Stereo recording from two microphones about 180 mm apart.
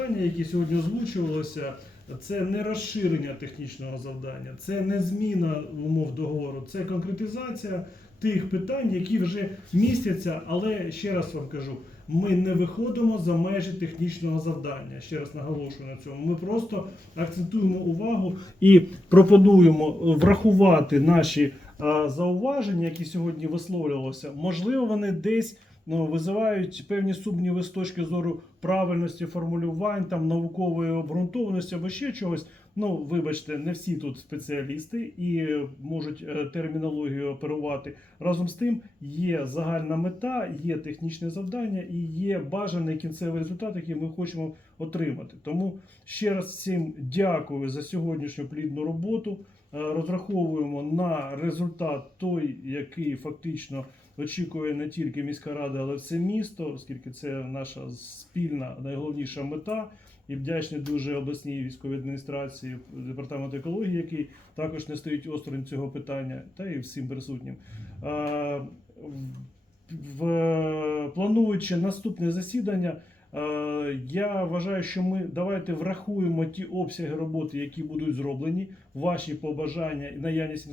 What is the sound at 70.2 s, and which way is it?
Speech, 10° left (ahead or behind).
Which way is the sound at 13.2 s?
60° left (ahead or behind).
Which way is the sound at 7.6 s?
60° left (ahead or behind).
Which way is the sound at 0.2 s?
55° left (ahead or behind).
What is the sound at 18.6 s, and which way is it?
Speech, 10° left (ahead or behind).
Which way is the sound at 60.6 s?
10° left (ahead or behind).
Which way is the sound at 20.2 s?
5° right (ahead or behind).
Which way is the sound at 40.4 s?
10° left (ahead or behind).